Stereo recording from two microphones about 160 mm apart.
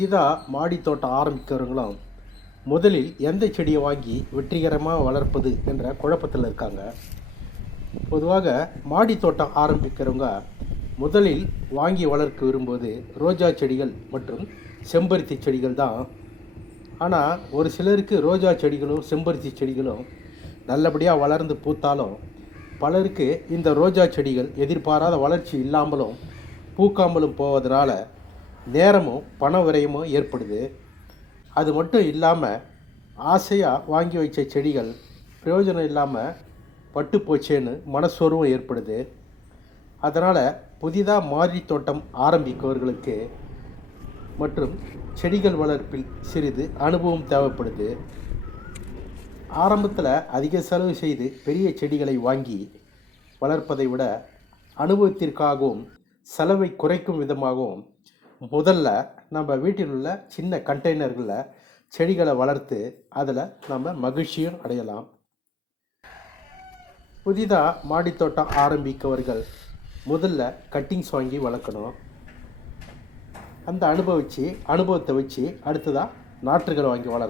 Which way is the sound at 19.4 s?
20° left (ahead or behind).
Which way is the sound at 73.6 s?
30° left (ahead or behind).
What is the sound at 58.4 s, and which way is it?
Speech, 20° left (ahead or behind).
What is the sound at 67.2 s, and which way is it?
Speech, 25° left (ahead or behind).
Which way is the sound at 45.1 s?
20° left (ahead or behind).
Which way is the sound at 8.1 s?
20° left (ahead or behind).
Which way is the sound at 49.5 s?
25° left (ahead or behind).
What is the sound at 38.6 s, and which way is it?
Speech, 15° left (ahead or behind).